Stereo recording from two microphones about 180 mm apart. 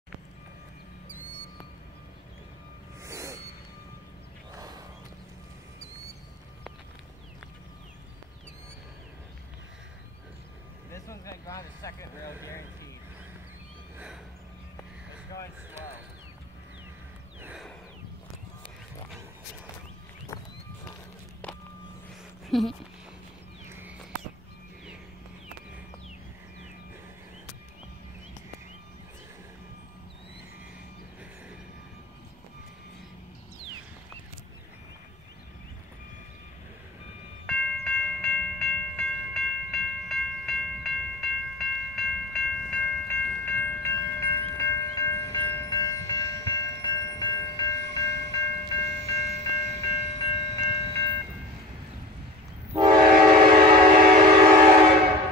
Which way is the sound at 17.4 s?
10° right (ahead or behind).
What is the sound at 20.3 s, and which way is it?
Music, 25° left (ahead or behind).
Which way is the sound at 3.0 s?
15° right (ahead or behind).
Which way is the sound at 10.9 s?
15° left (ahead or behind).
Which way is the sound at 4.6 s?
20° right (ahead or behind).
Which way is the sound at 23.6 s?
10° right (ahead or behind).